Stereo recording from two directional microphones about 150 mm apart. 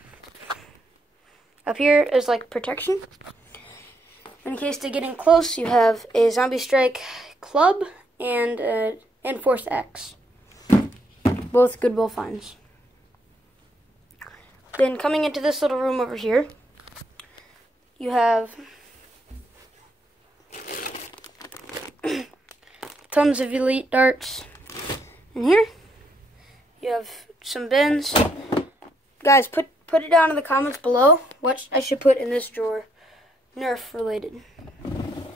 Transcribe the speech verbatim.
Up here is like protection. In case they're getting close, you have a Zombie Strike club and uh, Enforced Axe. Both Goodwill finds. Then coming into this little room over here, you have tons of elite darts. In here, you have some bins. Guys, put put it down in the comments below what I should put in this drawer, Nerf related.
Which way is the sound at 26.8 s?
Centre (ahead or behind).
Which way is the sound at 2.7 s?
15° left (ahead or behind).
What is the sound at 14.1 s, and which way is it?
Biting, centre (ahead or behind).